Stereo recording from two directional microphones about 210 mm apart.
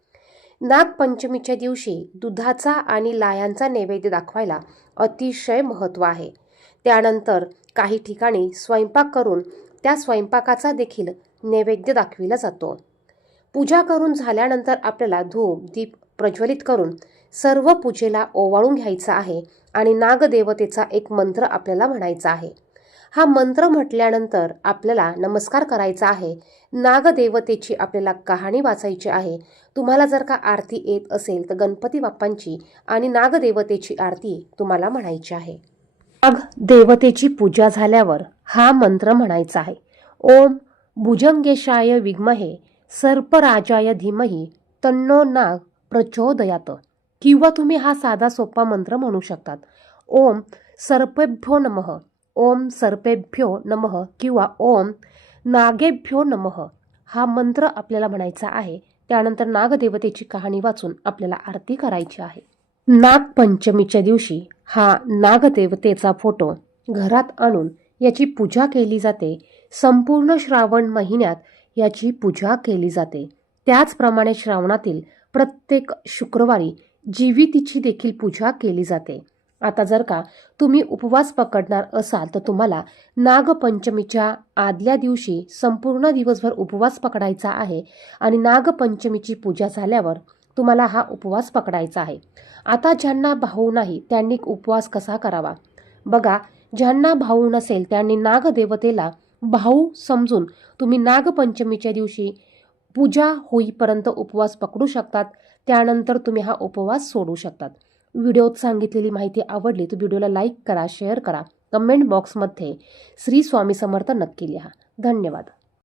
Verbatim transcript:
नागपंचमीच्या दिवशी दुधाचा आणि लाह्यांचा नैवेद्य दाखवायला अतिशय महत्त्व आहे। त्यानंतर काही ठिकाणी स्वयंपाक करून त्या स्वयंपाकाचा देखील नैवेद्य दाखविला जातो। पूजा करून झाल्यानंतर आपल्याला धूप दीप प्रज्वलित करून सर्व पूजेला ओवाळून घ्यायचा आहे आणि नागदेवतेचा एक मंत्र आपल्याला म्हणायचा आहे। हा मंत्र म्हटल्यानंतर आपल्याला नमस्कार करायचा आहे। नागदेवतेची आपल्याला कहाणी वाचायची आहे। तुम्हाला जर का आरती येत असेल तर गणपती बाप्पांची आणि नागदेवतेची आरती तुम्हाला म्हणायची आहे। नाग देवतेची पूजा झाल्यावर हा मंत्र म्हणायचा आहे। ओम भुजंगेशाय विद्महे सर्पराजाय धीमहि तन्नो नाग प्रचोदयात। किंवा तुम्ही हा साधा सोपा मंत्र म्हणू शकतात। ओम सर्पेभ्यो नमः, ओम सर्पेभ्यो नमः किंवा ओम नागेभ्यो नमः हा मंत्र आपल्याला म्हणायचा आहे। त्यानंतर नागदेवतेची कहाणी वाचून आपल्याला आरती करायची आहे। नागपंचमीच्या दिवशी हा नागदेवतेचा फोटो घरात आणून याची पूजा केली जाते। संपूर्ण श्रावण महिन्यात याची पूजा केली जाते। त्याचप्रमाणे श्रावणातील प्रत्येक शुक्रवारी जीवितीची देखील पूजा केली जाते। आता जर का तुम्ही उपवास पकडणार असाल तर तुम्हाला नागपंचमीच्या आदल्या दिवशी संपूर्ण दिवसभर उपवास पकडायचा आहे आणि नागपंचमीची पूजा झाल्यावर तुम्हाला हा उपवास पकडायचा आहे। आता ज्यांना भाऊ नाही त्यांनी उपवास कसा करावा बघा। ज्यांना भाऊ नसेल त्यांनी नागदेवतेला भाऊ समजून तुम्ही नागपंचमीच्या दिवशी पूजा होईपर्यंत उपवास पकडू शकतात। त्यानंतर तुम्ही हा उपवास सोडू शकतात। व्हिडिओत सांगितलेली माहिती आवडली तर व्हिडिओला लाईक करा, शेअर करा, कमेंट बॉक्समध्ये श्री स्वामी समर्थ नक्की लिहा। धन्यवाद।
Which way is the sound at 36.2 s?
20° right (ahead or behind).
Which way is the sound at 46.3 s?
20° right (ahead or behind).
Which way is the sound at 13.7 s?
Centre (ahead or behind).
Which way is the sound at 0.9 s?
Centre (ahead or behind).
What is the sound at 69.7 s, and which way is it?
A woman's voice, 15° right (ahead or behind).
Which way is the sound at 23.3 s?
Centre (ahead or behind).